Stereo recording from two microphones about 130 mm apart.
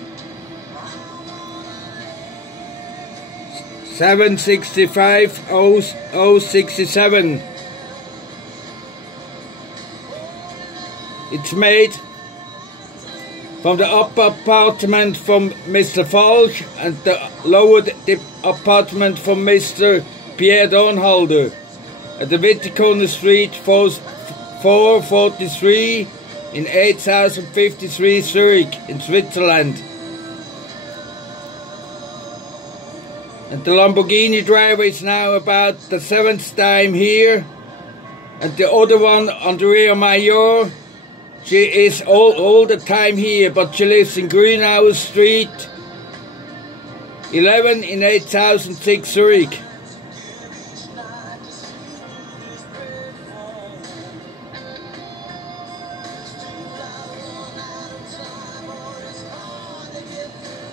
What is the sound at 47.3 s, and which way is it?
Speech, 80° left.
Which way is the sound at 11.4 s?
90° left.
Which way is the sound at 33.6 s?
80° left.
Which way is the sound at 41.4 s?
85° left.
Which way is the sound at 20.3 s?
90° left.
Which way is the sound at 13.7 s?
80° left.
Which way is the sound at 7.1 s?
90° left.